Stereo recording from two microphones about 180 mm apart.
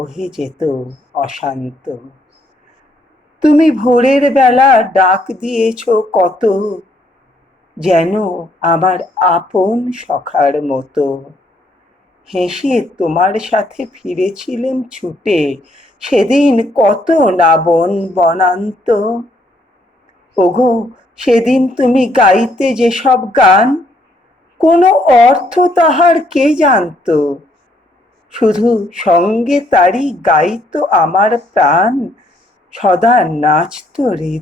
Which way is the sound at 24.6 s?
45° left (ahead or behind).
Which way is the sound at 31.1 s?
45° left (ahead or behind).